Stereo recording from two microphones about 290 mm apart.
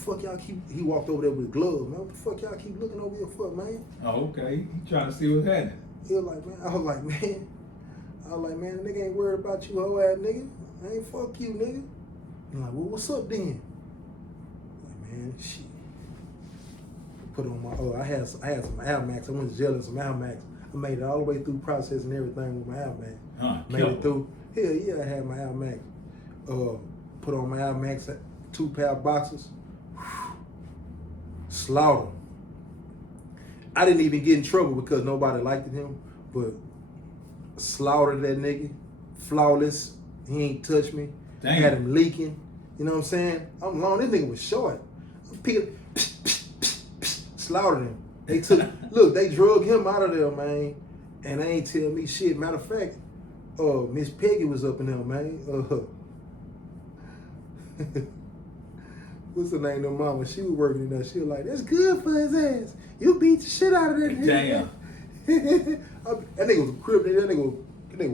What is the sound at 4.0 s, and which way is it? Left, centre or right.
Speech, left.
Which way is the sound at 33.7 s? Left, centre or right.
Centre.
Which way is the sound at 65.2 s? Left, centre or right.
Centre.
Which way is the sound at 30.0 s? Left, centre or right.
Centre.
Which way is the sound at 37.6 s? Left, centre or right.
Centre.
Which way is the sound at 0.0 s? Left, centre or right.
Centre.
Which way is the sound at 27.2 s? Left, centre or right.
Centre.